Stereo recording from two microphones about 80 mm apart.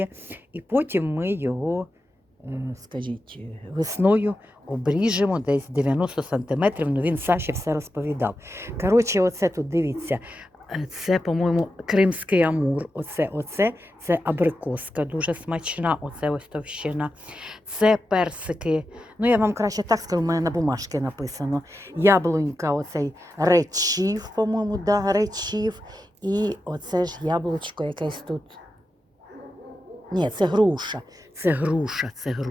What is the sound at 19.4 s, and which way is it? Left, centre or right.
Speech, right.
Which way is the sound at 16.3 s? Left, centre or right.
Centre.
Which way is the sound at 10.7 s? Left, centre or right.
Centre.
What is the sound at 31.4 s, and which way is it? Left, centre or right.
Speech, right.